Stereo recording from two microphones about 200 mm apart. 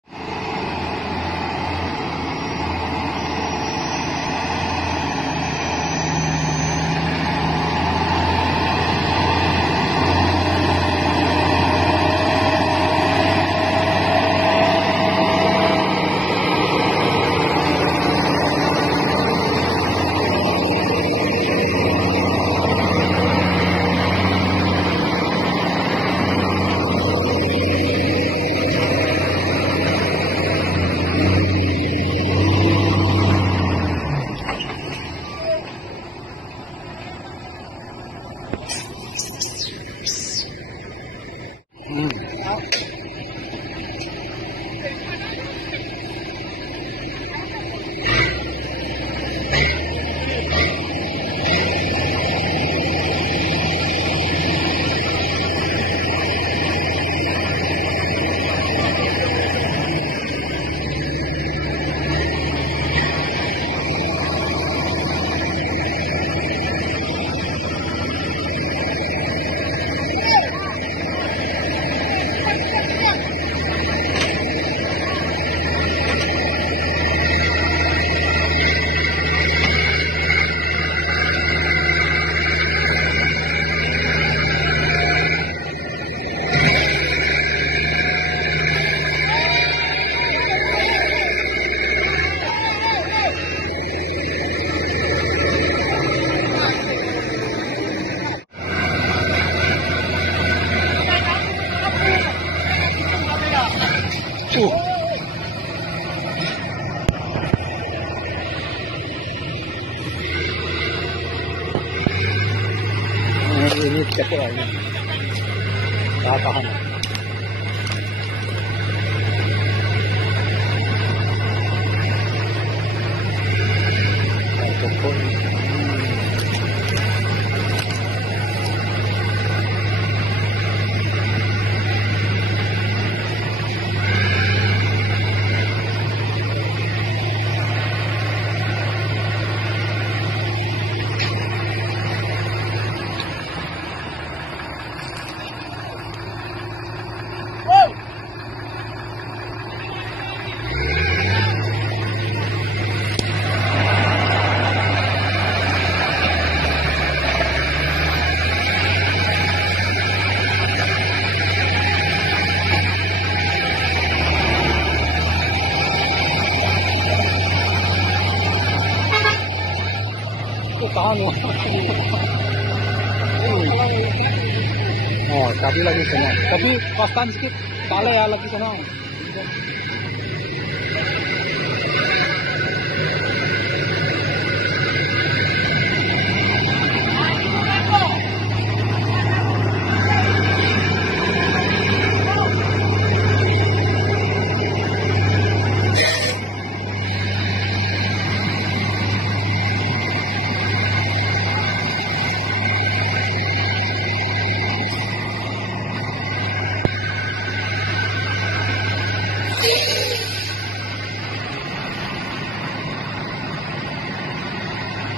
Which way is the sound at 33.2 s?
10° left (ahead or behind).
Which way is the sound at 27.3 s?
35° left (ahead or behind).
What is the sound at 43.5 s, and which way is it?
Vehicle, 50° left (ahead or behind).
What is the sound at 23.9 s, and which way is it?
Vehicle, centre (ahead or behind).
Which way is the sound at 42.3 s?
55° left (ahead or behind).